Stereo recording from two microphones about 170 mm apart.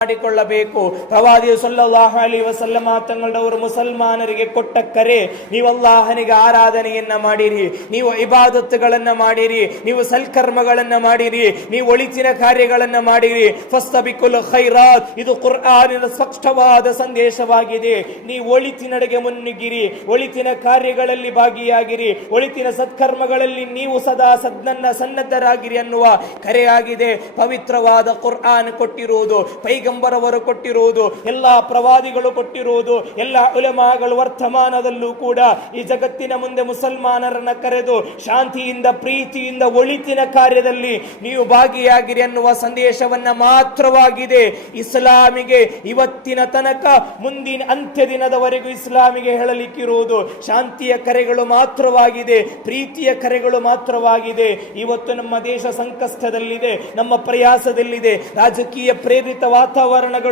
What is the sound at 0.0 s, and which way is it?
A man's voice, 65° left (ahead or behind).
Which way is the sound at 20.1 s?
45° left (ahead or behind).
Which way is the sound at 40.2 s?
45° left (ahead or behind).